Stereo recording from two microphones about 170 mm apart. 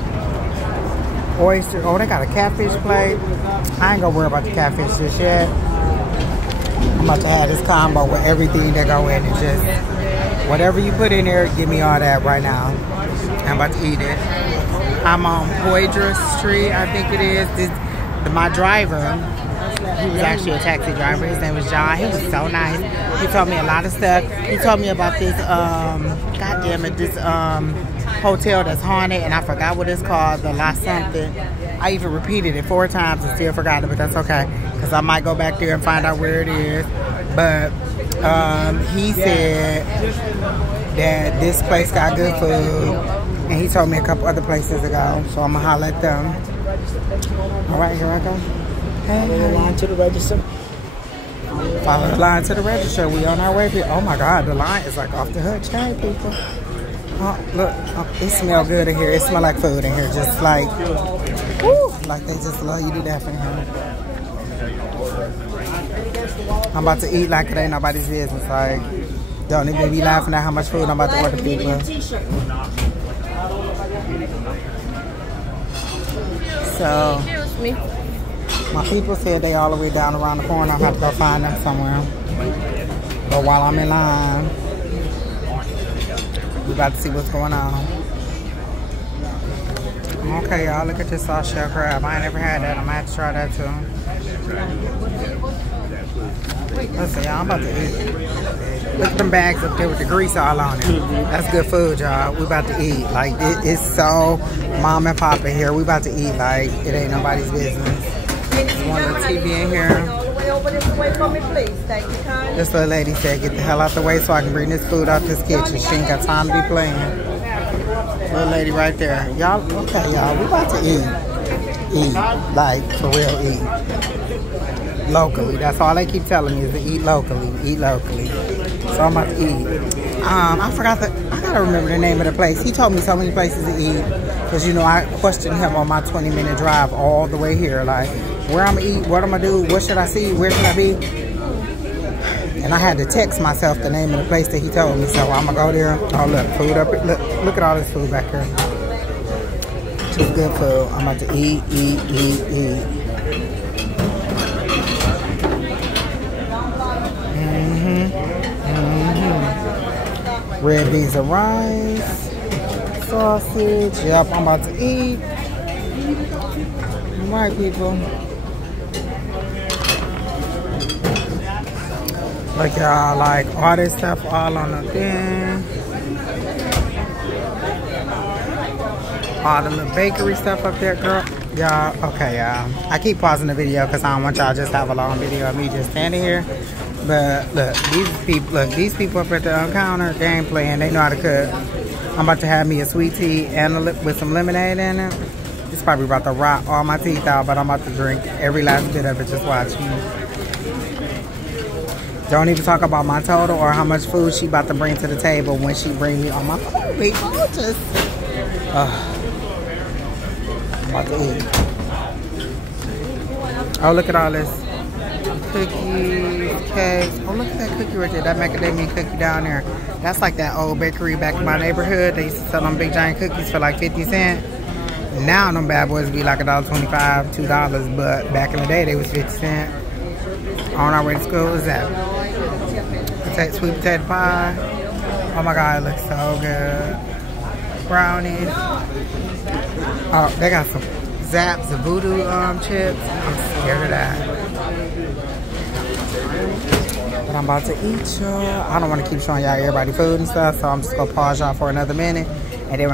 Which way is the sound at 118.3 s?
5° left (ahead or behind).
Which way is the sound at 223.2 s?
Centre (ahead or behind).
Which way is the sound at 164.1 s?
30° left (ahead or behind).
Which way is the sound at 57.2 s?
10° left (ahead or behind).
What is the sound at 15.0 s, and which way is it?
Speech, 5° right (ahead or behind).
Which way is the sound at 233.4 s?
Centre (ahead or behind).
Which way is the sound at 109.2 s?
5° right (ahead or behind).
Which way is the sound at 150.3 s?
20° left (ahead or behind).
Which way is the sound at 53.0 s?
30° left (ahead or behind).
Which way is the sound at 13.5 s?
Centre (ahead or behind).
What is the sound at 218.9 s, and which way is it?
Speech, centre (ahead or behind).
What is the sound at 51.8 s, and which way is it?
Speech, 25° left (ahead or behind).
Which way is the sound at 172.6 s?
15° left (ahead or behind).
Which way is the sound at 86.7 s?
15° left (ahead or behind).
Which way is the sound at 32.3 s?
10° left (ahead or behind).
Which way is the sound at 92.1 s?
Centre (ahead or behind).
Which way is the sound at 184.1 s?
10° left (ahead or behind).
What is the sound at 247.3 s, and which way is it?
Speech, 25° left (ahead or behind).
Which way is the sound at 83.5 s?
30° left (ahead or behind).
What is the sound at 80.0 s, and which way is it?
Speech, 25° left (ahead or behind).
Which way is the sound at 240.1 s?
25° left (ahead or behind).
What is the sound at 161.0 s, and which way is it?
Speech, 25° left (ahead or behind).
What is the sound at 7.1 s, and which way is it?
Speech, 25° left (ahead or behind).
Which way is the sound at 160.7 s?
25° left (ahead or behind).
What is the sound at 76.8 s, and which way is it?
Speech, 15° left (ahead or behind).